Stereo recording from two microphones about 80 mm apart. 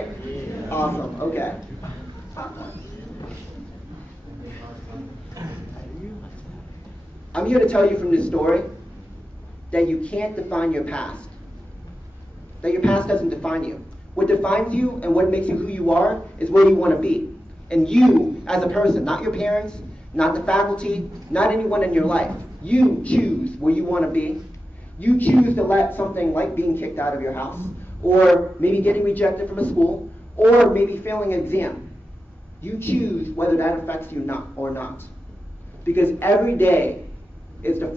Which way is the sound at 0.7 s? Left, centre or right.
Left.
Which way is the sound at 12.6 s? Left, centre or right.
Centre.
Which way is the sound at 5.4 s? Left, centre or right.
Right.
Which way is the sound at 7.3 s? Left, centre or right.
Centre.